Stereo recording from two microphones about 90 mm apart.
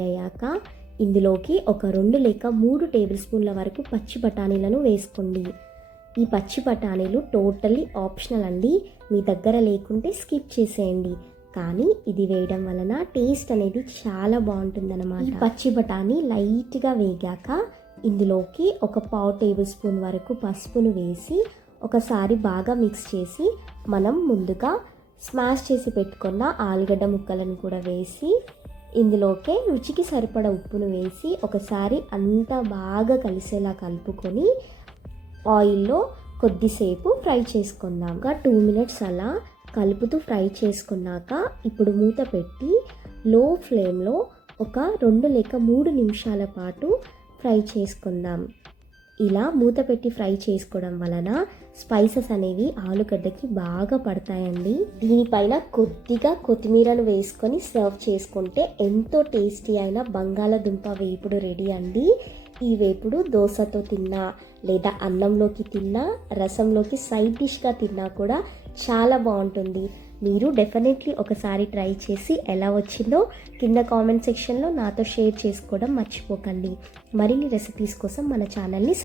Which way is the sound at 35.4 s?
45° right (ahead or behind).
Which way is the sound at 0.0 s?
25° right (ahead or behind).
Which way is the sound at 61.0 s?
35° right (ahead or behind).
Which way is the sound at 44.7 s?
25° right (ahead or behind).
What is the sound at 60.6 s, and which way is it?
A woman's voice, 15° right (ahead or behind).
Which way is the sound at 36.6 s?
55° right (ahead or behind).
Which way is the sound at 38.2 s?
25° right (ahead or behind).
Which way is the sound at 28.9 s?
40° right (ahead or behind).